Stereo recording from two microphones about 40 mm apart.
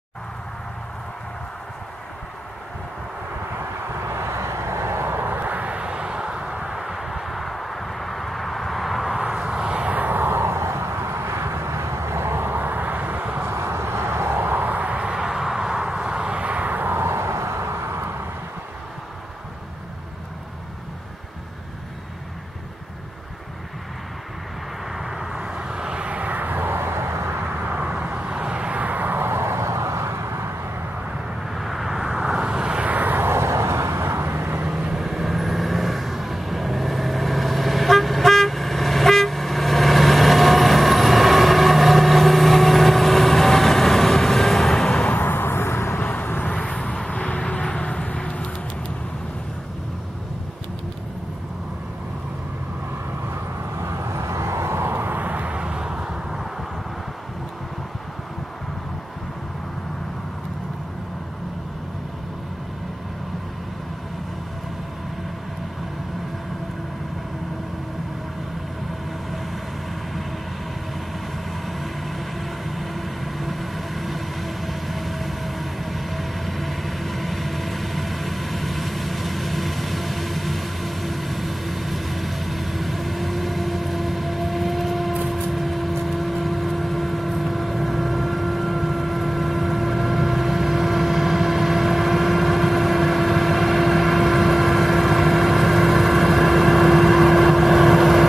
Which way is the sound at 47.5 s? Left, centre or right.
Left.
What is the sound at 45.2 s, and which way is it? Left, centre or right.
Vehicle, left.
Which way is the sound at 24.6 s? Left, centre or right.
Centre.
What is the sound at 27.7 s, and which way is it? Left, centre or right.
Vehicle, right.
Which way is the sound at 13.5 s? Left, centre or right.
Right.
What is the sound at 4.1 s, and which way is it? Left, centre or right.
Vehicle, right.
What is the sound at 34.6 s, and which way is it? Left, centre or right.
Vehicle, right.